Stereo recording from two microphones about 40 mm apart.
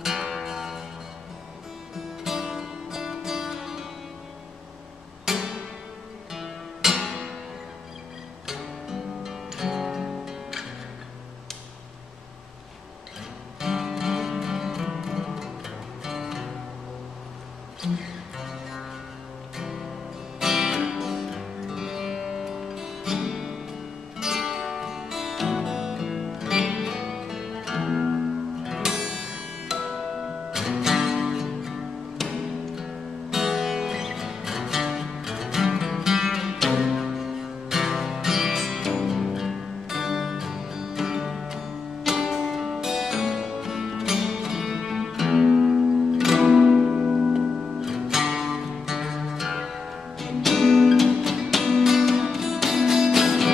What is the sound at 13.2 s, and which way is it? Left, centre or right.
Music, centre.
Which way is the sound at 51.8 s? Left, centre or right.
Centre.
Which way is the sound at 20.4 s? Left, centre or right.
Centre.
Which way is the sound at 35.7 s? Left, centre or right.
Centre.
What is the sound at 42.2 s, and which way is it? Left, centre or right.
Music, centre.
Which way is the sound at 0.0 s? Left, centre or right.
Centre.